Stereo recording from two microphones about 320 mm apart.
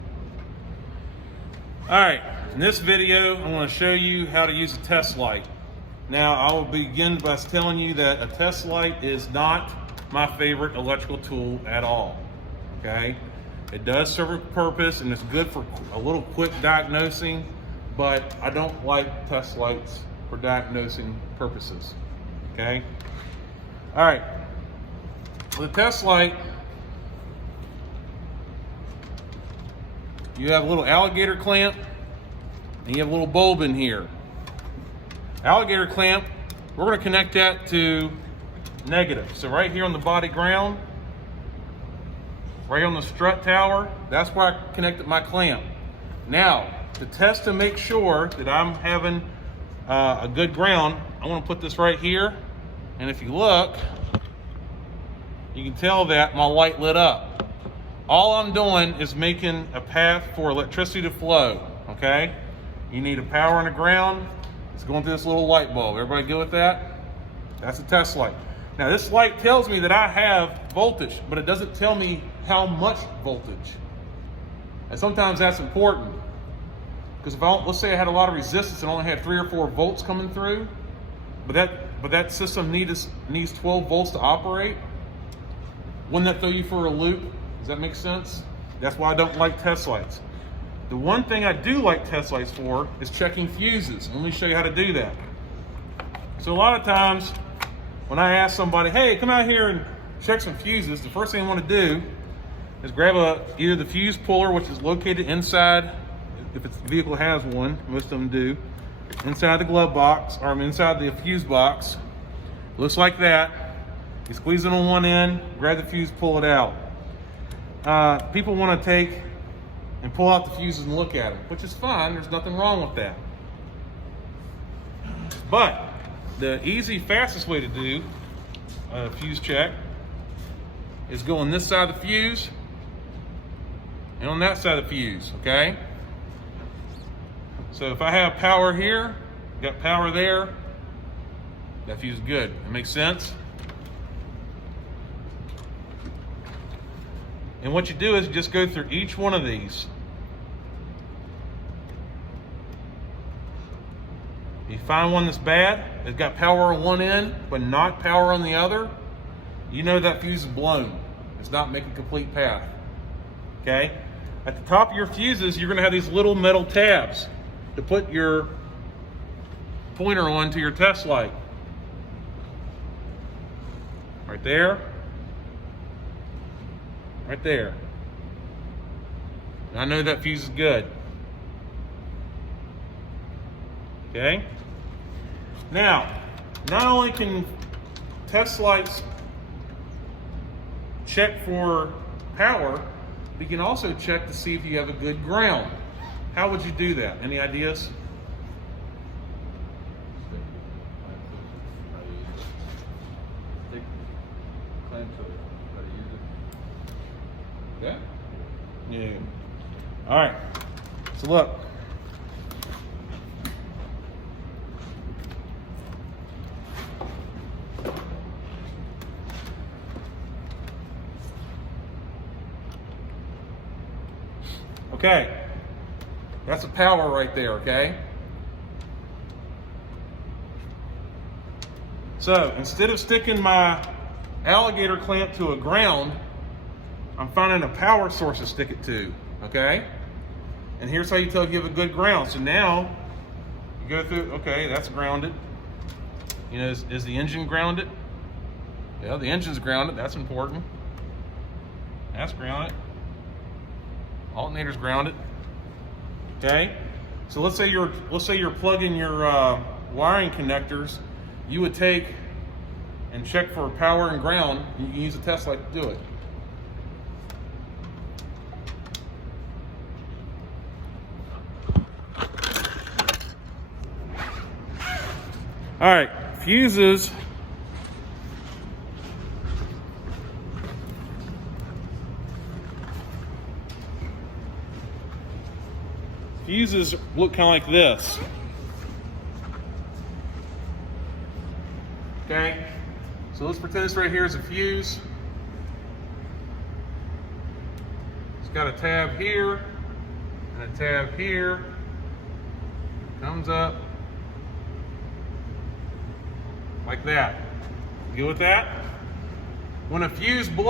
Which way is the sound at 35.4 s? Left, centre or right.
Centre.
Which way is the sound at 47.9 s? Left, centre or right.
Centre.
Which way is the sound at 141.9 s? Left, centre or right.
Centre.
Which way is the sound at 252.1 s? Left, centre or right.
Centre.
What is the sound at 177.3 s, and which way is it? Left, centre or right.
A man's voice, centre.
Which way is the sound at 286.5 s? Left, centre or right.
Left.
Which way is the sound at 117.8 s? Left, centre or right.
Centre.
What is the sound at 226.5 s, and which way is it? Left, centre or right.
A man's voice, centre.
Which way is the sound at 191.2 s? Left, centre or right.
Centre.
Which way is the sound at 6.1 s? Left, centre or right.
Centre.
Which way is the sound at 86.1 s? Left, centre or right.
Centre.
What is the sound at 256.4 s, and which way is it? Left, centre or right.
Speech, centre.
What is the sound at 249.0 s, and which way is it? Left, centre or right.
Speech, centre.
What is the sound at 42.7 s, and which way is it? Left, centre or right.
A man's voice, centre.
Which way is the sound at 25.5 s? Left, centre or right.
Centre.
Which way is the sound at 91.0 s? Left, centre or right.
Centre.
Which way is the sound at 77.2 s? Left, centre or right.
Centre.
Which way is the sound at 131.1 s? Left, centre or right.
Centre.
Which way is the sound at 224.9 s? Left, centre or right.
Centre.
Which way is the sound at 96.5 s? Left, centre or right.
Centre.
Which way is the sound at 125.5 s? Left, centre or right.
Centre.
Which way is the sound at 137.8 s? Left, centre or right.
Centre.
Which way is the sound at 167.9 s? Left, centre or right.
Centre.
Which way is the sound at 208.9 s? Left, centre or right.
Right.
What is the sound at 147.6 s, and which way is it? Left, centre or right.
A man's voice, centre.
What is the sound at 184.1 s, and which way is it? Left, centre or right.
A man's voice, centre.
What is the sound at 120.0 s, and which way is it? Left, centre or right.
A man's voice, centre.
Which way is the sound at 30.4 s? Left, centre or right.
Centre.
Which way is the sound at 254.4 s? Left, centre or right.
Centre.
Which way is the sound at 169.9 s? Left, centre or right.
Centre.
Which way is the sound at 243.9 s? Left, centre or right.
Centre.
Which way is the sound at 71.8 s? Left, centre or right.
Centre.